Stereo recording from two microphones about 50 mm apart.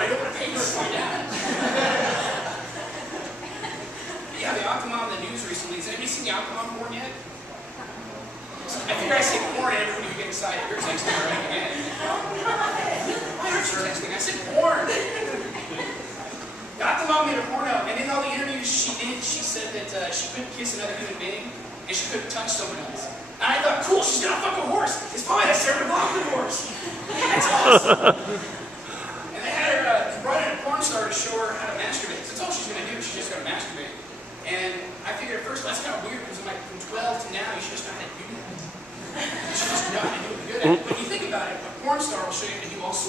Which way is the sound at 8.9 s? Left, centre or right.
Centre.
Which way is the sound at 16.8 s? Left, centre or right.
Centre.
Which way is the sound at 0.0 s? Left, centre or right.
Centre.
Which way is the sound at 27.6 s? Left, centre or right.
Centre.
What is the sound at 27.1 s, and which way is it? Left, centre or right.
A man's voice, centre.